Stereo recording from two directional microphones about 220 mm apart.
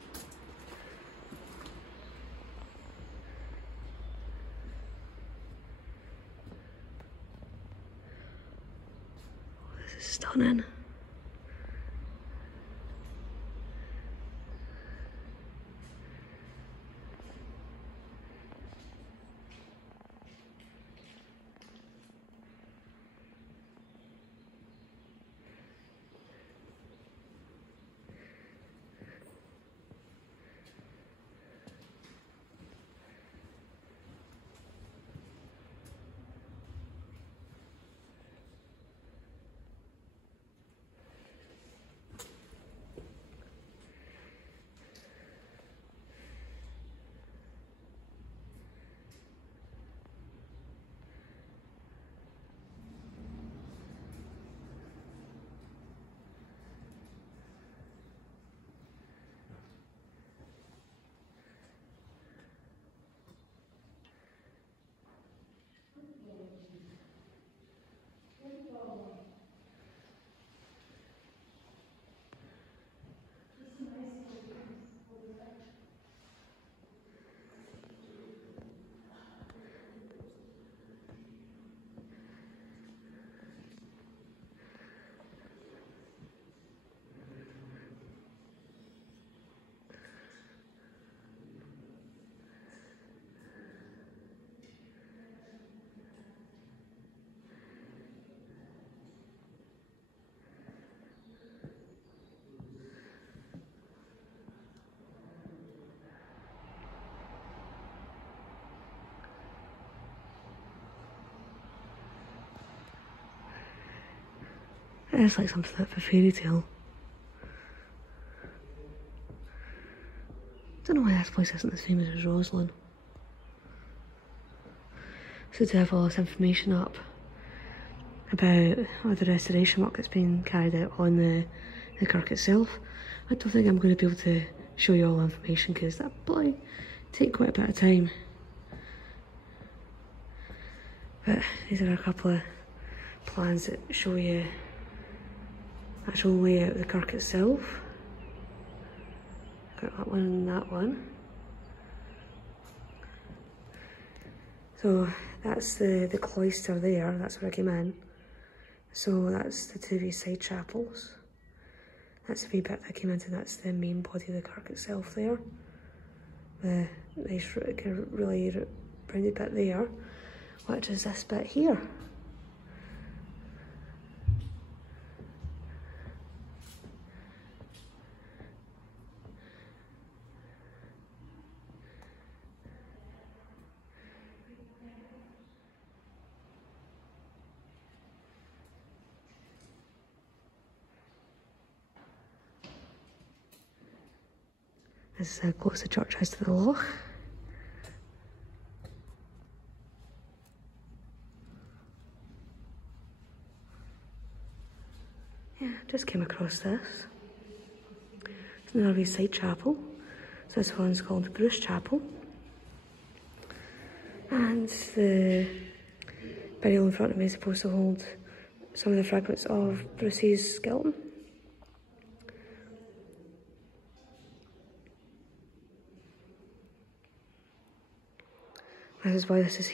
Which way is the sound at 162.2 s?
10° right (ahead or behind).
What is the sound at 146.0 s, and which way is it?
Speech, 10° right (ahead or behind).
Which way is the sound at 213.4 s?
10° right (ahead or behind).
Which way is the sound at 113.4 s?
10° right (ahead or behind).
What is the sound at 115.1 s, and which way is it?
Speech, 10° right (ahead or behind).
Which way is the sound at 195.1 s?
15° right (ahead or behind).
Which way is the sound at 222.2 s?
10° right (ahead or behind).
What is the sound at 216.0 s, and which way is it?
Speech, 15° right (ahead or behind).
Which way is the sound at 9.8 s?
5° right (ahead or behind).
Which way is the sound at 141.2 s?
10° right (ahead or behind).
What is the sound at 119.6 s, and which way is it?
Sniff, 10° right (ahead or behind).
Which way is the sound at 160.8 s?
10° right (ahead or behind).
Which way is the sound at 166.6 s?
10° right (ahead or behind).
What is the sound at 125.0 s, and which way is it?
Speech, centre (ahead or behind).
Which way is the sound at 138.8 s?
20° right (ahead or behind).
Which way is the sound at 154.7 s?
10° right (ahead or behind).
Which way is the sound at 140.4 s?
20° right (ahead or behind).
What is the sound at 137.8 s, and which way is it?
Speech, 20° right (ahead or behind).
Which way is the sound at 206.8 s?
10° right (ahead or behind).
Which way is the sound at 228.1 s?
10° right (ahead or behind).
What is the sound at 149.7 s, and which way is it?
Speech, 10° right (ahead or behind).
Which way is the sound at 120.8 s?
15° right (ahead or behind).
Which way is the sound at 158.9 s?
10° right (ahead or behind).